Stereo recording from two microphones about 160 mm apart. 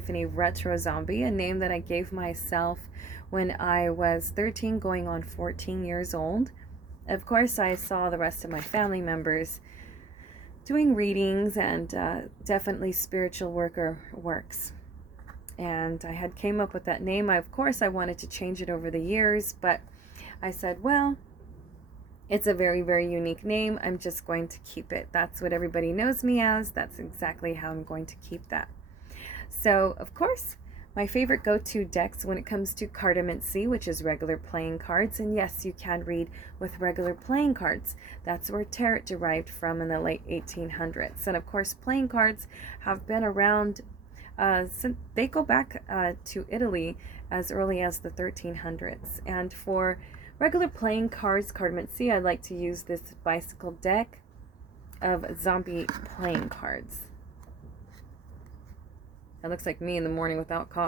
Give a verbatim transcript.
Tiffany Retro Zombie, a name that I gave myself when I was thirteen going on fourteen years old. Of course, I saw the rest of my family members doing readings and uh, definitely spiritual worker works. And I had came up with that name. I, of course, I wanted to change it over the years, but I said, well, it's a very, very unique name. I'm just going to keep it. That's what everybody knows me as. That's exactly how I'm going to keep that. So, of course, my favorite go-to decks when it comes to cartomancy, which is regular playing cards. And yes, you can read with regular playing cards. That's where tarot derived from in the late eighteen hundreds. And of course, playing cards have been around, uh, since they go back uh, to Italy as early as the thirteen hundreds. And for regular playing cards, cartomancy, I like to use this bicycle deck of zombie playing cards. It looks like me in the morning without coffee.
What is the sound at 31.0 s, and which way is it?
Speech, 45° left (ahead or behind).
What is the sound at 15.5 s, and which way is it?
Speech, 40° left (ahead or behind).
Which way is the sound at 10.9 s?
45° left (ahead or behind).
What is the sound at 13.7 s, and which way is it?
Speech, 25° left (ahead or behind).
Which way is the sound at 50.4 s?
55° left (ahead or behind).